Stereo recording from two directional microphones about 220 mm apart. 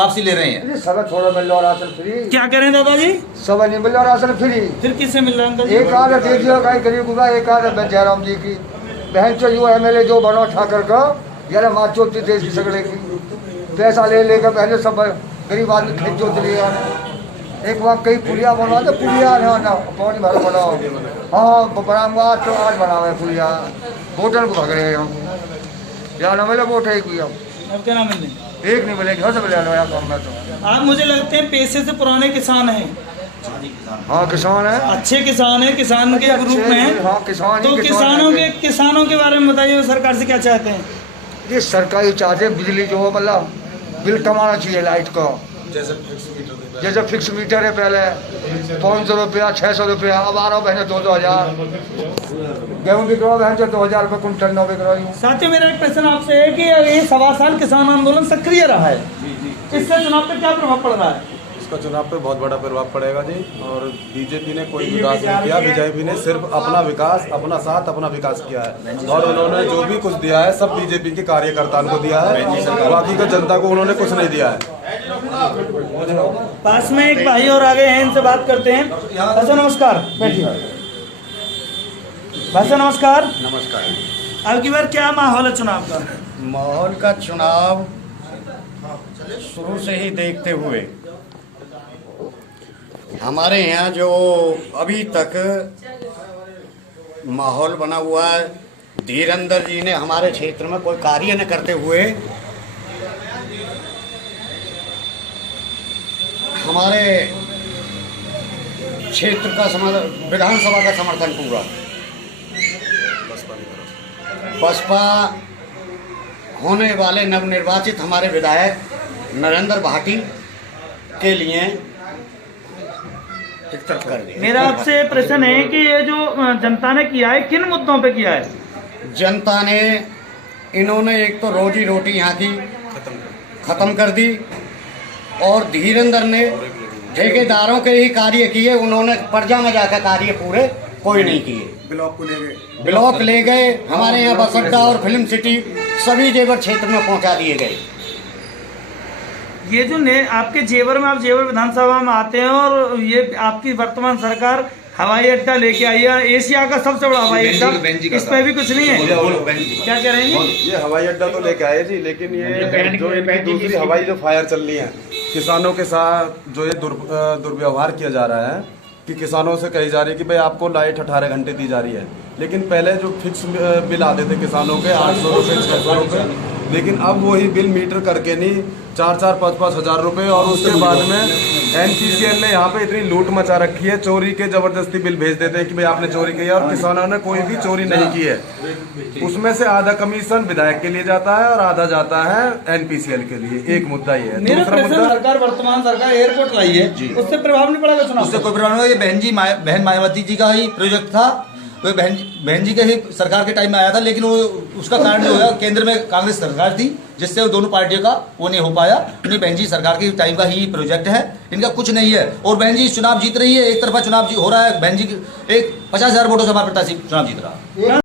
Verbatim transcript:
वापसी ले रहे हैं। सब थोड़ा मिल रहा राशन फ्री। क्या करें दादा जी? सब नहीं मिल रहा राशन फ्री। फिर किससे मिल रहा है अंकल? एक आध दे दिया कहीं गरीब होगा, एक आध जयराम जी की बहन चो यू एम एल ए जो बनो ठाकर का यार माँ चोती थे सगड़े की पैसा ले लेकर पहले सब गरीब आदमी खेत जोत लिया। एक वहाँ कई पुलिया बनवा तो पुलिया ना पानी भर बनाओ। हाँ बनाऊंगा तो आज बनावे पुलिया होटल को भग रहे हम यार न मिले वोट एक भी हम अब क्या ना मिलने एक नहीं मिलेगी। हर सब ले लो यार मैं तो आप मुझे लगते हैं पैसे से पुराने किसान हैं। हाँ किसान है, अच्छे किसान है, किसान के ग्रुप में है। हाँ किसान तो किसानों के किसानों के बारे में बताइए सरकार से क्या चाहते हैं? ये सरकारी चाहते हैं बिजली जो है मतलब बिल कमाना चाहिए लाइट का जैसे फिक्स मीटर जैसे फिक्स मीटर है पहले पाँच सौ रुपया छः सौ रुपया अब आ रहा हूँ बहन दो दो हज़ार गेहूँ बिक रहा बहन दो हज़ार रुपये कुंटल नौ बिक रही हूँ। साथियों मेरा एक क्वेश्चन आपसे है कि ये सवा साल किसान आंदोलन सक्रिय रहा है, इससे चुनाव पर क्या प्रभाव पड़ रहा है? इसका चुनाव पे बहुत बड़ा प्रभाव पड़ेगा जी। और बीजेपी ने कोई विकास नहीं किया, बीजेपी ने सिर्फ अपना विकास अपना साथ अपना विकास किया है और उन्होंने जो भी कुछ दिया है सब बीजेपी के कार्यकर्ताओं को दिया है, बाकी का जनता को उन्होंने कुछ नहीं दिया है। पास में एक भाई और आगे हैं, इनसे बात करते हैं। भाषा नमस्कार, बैठिए। भाषा नमस्कार। नमस्कार। अब की बार क्या माहौल है चुनाव का? माहौल का चुनाव शुरू से ही देखते हुए हमारे यहाँ जो अभी तक माहौल बना हुआ है, धीरेंद्र जी ने हमारे क्षेत्र में कोई कार्य न करते हुए हमारे क्षेत्र का समर्थन विधानसभा का समर्थन पूरा बसपा होने वाले नवनिर्वाचित हमारे विधायक नरेंद्र भाटी के लिए मेरा आपसे प्रश्न है कि ये जो जनता ने किया है किन मुद्दों पे किया है? जनता ने इन्होंने एक तो रोजी रोटी यहाँ की खत्म कर दी और धीरेंद्र ने ठेकेदारों के ही कार्य किए, उन्होंने प्रजा में जाकर कार्य पूरे कोई नहीं किए। ब्लॉक को ले गए ब्लॉक ले गए हमारे यहाँ बस अड्डा और फिल्म सिटी सभी जेवर क्षेत्र में पहुँचा दिए गए। ये जो ने आपके जेवर में आप जेवर विधानसभा में आते हैं और ये आपकी वर्तमान सरकार हवाई अड्डा लेके आई है, एशिया का सबसे बड़ा हवाई अड्डा, इस पे भी कुछ नहीं है, क्या कह रहे हैं? ये हवाई अड्डा तो लेके आए जी, लेकिन ये जो इनकी दूसरी हवाई जो फायर चल रही है किसानों के साथ जो ये दुर्व्यवहार किया जा रहा है कि किसानों से कही जा रही है कि भाई आपको लाइट अठारह घंटे दी जा रही है, लेकिन पहले जो फिक्स बिल आते थे किसानों के आठ सौ रुपये छः सौ रुपये, लेकिन अब वही बिल मीटर करके नहीं चार चार पाँच पाँच हज़ार रुपये। और उसके बाद में एन पी सी एल ने यहाँ पे इतनी लूट मचा रखी है, चोरी के ज़बरदस्ती बिल भेज देते हैं कि भाई आपने चोरी की है और किसानों ने कोई भी चोरी नहीं की है। उसमें से आधा कमीशन विधायक के लिए जाता है और आधा जाता है एन पी सी एल के लिए। एक मुद्दा ये है। दूसरा मुद्दा सरकार वर्तमान सरकार एयरपोर्ट लाई है, उससे प्रभाव नहीं पड़ेगा चुनाव? उससे कोई प्रभाव नहीं। ये बहन जी बहन मायावती जी का ही प्रोजेक्ट था, वो बहन बहन जी के ही सरकार के टाइम में आया था, लेकिन वो उसका कारण जो है केंद्र में कांग्रेस सरकार थी जिससे वो दोनों पार्टियों का वो नहीं हो पाया। नहीं बहन जी सरकार के टाइम का ही प्रोजेक्ट है, इनका कुछ नहीं है। और बहन जी चुनाव जीत रही है, एक तरफा चुनाव हो रहा है, बहन जी एक पचास हजार वोटों से हमारा प्रत्याशी चुनाव जीत रहा है।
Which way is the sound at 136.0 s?
15° right (ahead or behind).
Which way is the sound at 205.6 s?
25° right (ahead or behind).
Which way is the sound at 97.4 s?
35° right (ahead or behind).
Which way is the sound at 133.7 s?
15° right (ahead or behind).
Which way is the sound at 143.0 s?
20° right (ahead or behind).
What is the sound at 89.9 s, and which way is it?
A man's voice, 30° right (ahead or behind).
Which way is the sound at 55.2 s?
40° right (ahead or behind).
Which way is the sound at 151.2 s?
10° left (ahead or behind).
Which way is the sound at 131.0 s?
15° right (ahead or behind).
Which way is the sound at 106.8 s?
25° right (ahead or behind).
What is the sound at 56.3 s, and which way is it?
A woman's voice, 50° right (ahead or behind).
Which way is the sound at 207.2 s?
25° right (ahead or behind).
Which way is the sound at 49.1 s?
20° right (ahead or behind).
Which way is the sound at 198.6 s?
10° left (ahead or behind).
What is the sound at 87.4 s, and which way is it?
A man's voice, 35° right (ahead or behind).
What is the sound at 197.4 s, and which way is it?
A man's voice, 35° right (ahead or behind).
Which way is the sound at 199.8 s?
25° right (ahead or behind).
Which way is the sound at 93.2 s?
35° right (ahead or behind).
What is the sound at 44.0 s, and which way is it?
A man's voice, 15° right (ahead or behind).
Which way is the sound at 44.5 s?
25° right (ahead or behind).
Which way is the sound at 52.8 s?
20° right (ahead or behind).